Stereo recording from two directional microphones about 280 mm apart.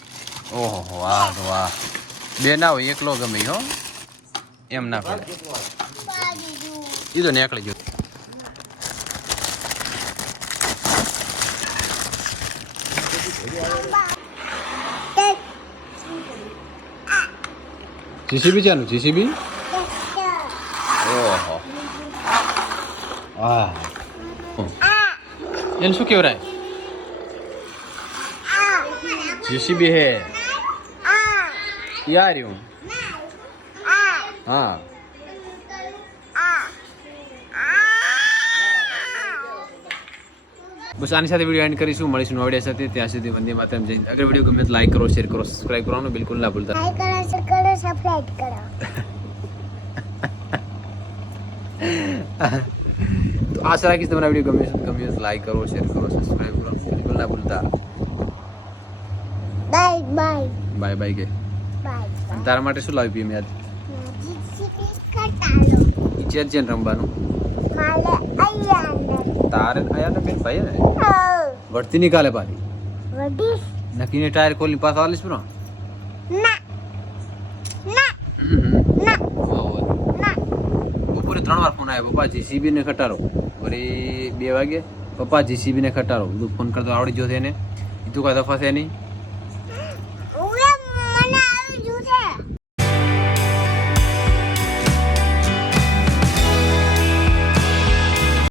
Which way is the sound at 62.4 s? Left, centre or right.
Centre.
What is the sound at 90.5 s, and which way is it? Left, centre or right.
Cat, centre.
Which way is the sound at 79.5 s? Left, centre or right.
Centre.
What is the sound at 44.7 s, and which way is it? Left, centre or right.
A child's voice, centre.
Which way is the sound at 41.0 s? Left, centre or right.
Centre.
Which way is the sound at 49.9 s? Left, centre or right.
Centre.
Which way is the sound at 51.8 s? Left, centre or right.
Centre.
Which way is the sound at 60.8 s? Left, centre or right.
Centre.